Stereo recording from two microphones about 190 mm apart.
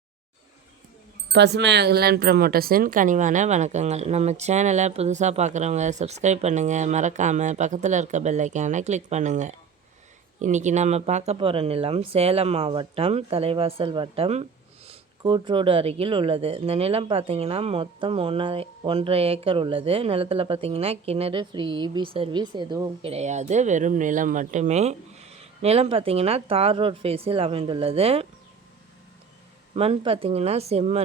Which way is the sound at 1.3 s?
60° right (ahead or behind).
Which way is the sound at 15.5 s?
30° right (ahead or behind).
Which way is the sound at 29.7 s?
30° right (ahead or behind).